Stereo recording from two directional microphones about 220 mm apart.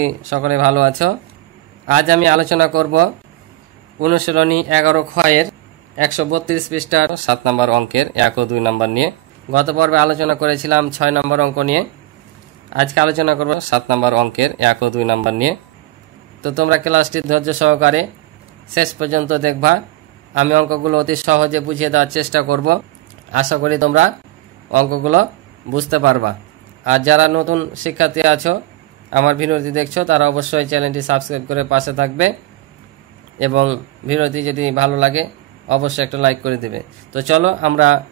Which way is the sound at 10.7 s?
75° right (ahead or behind).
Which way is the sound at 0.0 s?
70° right (ahead or behind).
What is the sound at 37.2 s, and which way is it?
Speech, 70° right (ahead or behind).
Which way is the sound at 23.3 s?
70° right (ahead or behind).